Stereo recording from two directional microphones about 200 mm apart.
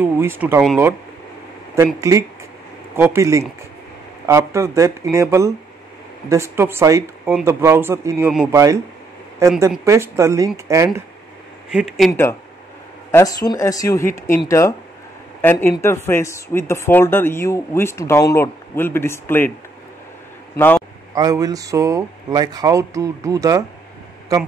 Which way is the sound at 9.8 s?
15° right (ahead or behind).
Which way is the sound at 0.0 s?
10° right (ahead or behind).